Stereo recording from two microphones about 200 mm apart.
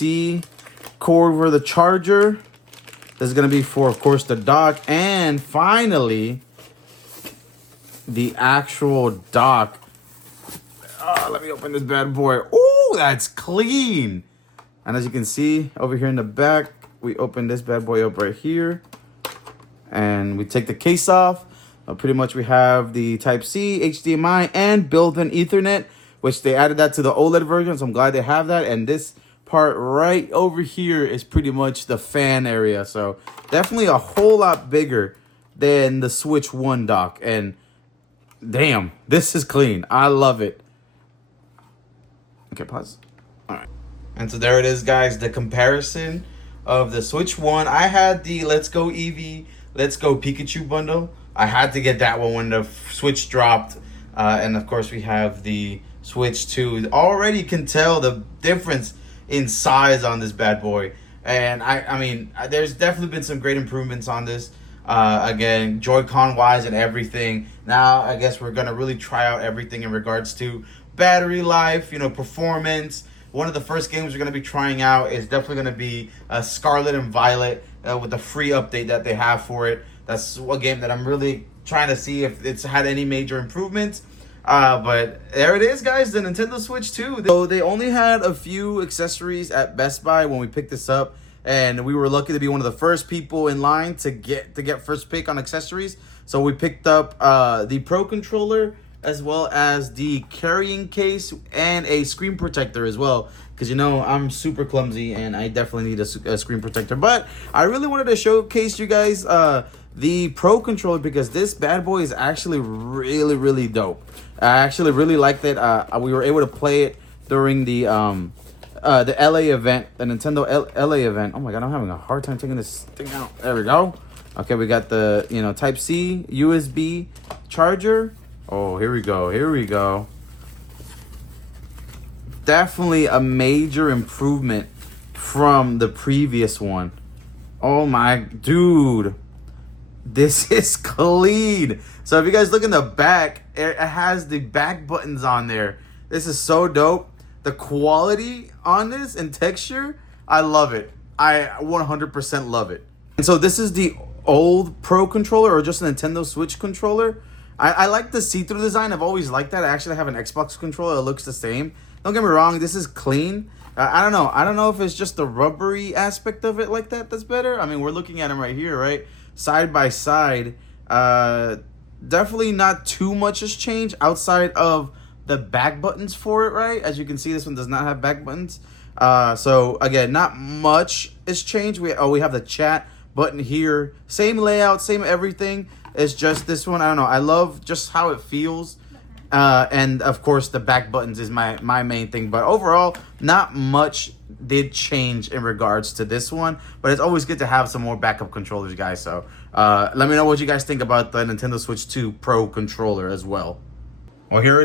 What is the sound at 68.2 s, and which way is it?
Speech, 5° left (ahead or behind).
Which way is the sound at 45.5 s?
5° left (ahead or behind).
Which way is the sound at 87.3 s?
30° left (ahead or behind).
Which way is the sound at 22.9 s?
20° left (ahead or behind).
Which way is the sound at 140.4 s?
20° left (ahead or behind).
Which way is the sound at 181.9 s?
25° left (ahead or behind).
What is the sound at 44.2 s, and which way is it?
Speech, 5° left (ahead or behind).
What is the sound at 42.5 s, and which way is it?
Speech, 20° left (ahead or behind).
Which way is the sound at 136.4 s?
20° left (ahead or behind).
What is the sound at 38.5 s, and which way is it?
Speech, 25° left (ahead or behind).